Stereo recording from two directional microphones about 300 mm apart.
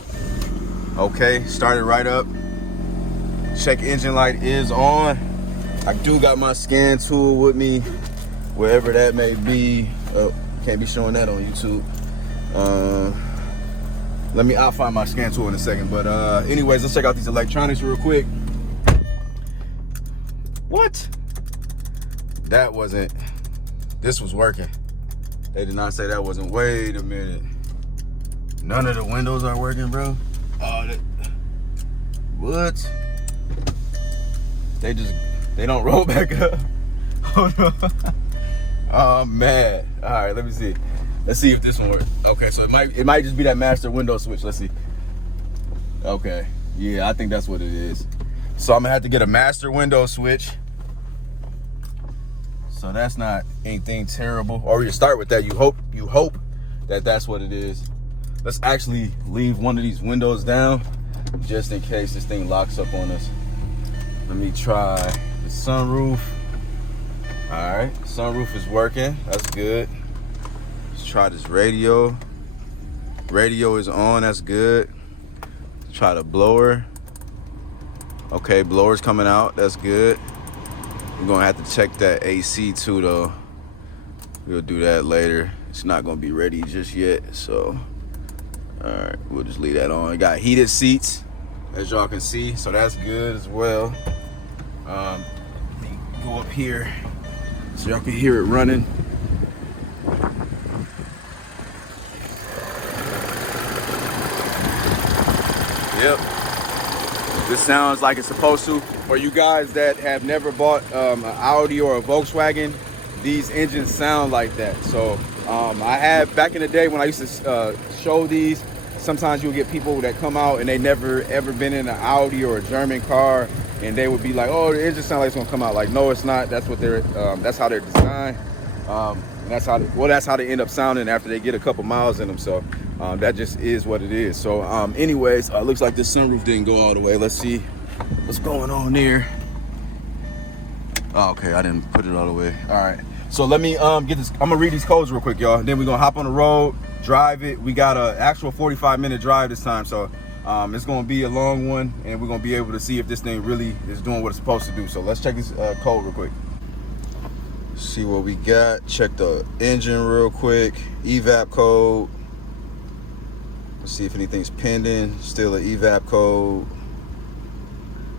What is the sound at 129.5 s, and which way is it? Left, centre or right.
Speech, centre.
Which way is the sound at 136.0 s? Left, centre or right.
Right.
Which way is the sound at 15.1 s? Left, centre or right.
Centre.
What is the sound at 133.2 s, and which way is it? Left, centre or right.
Speech, centre.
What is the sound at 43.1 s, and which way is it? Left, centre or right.
Speech, centre.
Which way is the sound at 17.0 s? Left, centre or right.
Centre.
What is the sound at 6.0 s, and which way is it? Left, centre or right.
Speech, centre.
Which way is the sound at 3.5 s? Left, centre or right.
Centre.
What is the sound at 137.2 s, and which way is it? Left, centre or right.
Speech, centre.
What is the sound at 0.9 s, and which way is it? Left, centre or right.
Speech, centre.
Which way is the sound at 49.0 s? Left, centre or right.
Centre.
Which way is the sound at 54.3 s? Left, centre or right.
Centre.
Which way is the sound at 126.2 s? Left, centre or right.
Centre.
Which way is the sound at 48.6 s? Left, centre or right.
Centre.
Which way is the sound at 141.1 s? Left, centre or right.
Left.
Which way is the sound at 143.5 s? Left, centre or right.
Centre.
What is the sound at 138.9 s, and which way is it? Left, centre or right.
Speech, left.